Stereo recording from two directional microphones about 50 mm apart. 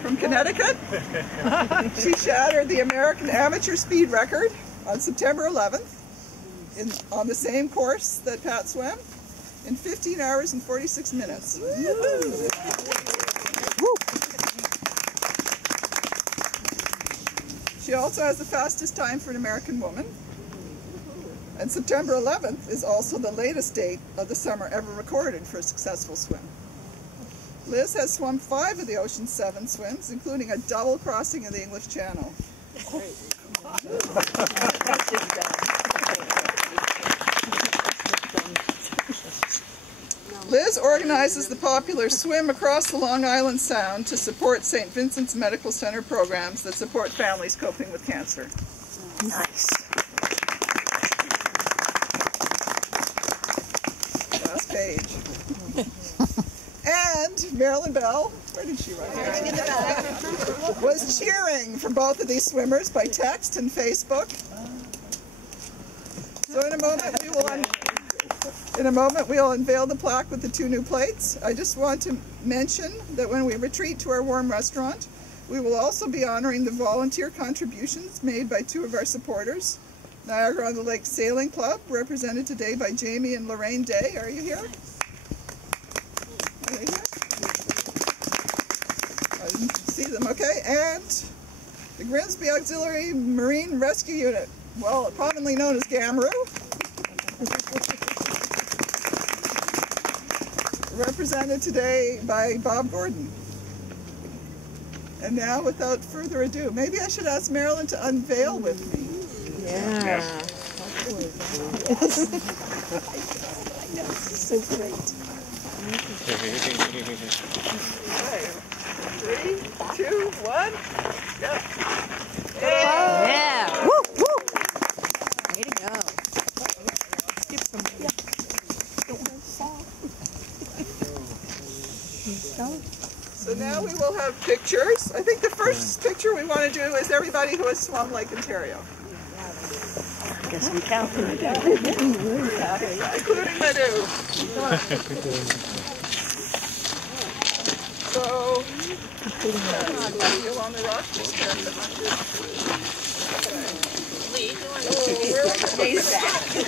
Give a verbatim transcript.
From Connecticut. She shattered the American amateur speed record on September eleventh in, on the same course that Pat swam in fifteen hours and forty-six minutes. Woo! Woo! She also has the fastest time for an American woman. And September eleventh is also the latest date of the summer ever recorded for a successful swim. Liz has swum five of the Ocean Seven swims, including a double crossing of the English Channel. Liz organizes the popular Swim Across the Long Island Sound to support Saint Vincent's Medical Center programs that support families coping with cancer. Nice. Last page. And Marilyn Bell, where did she run? In the back. Was cheering for both of these swimmers by text and Facebook. So in a moment we will un in a moment we'll unveil the plaque with the two new plates. I just want to mention that when we retreat to our warm restaurant, we will also be honoring the volunteer contributions made by two of our supporters. Niagara-on-the-Lake Sailing Club, represented today by Jamie and Lorraine Day. Are you here? I didn't see them, okay. And the Grimsby Auxiliary Marine Rescue Unit, well, commonly known as GAMRU, represented today by Bob Gordon. And now, without further ado, maybe I should ask Marilyn to unveil with me. Yeah. yeah. I know, this is so great. Three, two, one, go. Yeah. yeah. Woo, woo. Way to go. Skip some. Yeah. Don't fall. So now we will have pictures. I think the first picture we want to do is everybody who has swum Lake Ontario. I guess we count. Including Madu. So, you on the rock? Lee, where was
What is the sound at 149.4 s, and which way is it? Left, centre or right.
Speech, centre.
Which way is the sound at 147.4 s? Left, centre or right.
Centre.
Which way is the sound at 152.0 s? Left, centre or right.
Centre.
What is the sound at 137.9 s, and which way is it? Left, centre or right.
Speech, right.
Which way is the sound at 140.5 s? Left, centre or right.
Right.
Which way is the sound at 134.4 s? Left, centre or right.
Centre.